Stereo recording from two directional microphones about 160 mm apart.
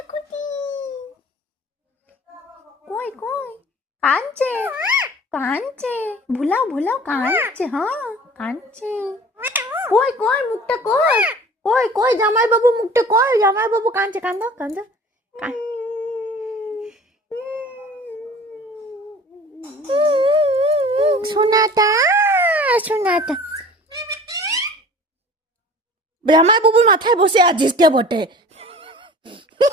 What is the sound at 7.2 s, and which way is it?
Speech, 10° right (ahead or behind).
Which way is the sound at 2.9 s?
10° left (ahead or behind).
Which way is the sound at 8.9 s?
10° right (ahead or behind).